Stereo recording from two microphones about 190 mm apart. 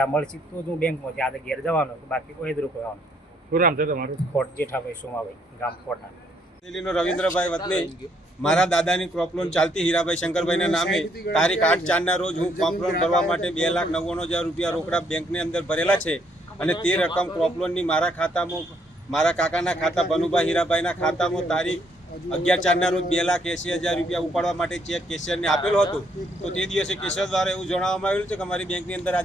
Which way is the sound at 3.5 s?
45° right (ahead or behind).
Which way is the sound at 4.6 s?
10° left (ahead or behind).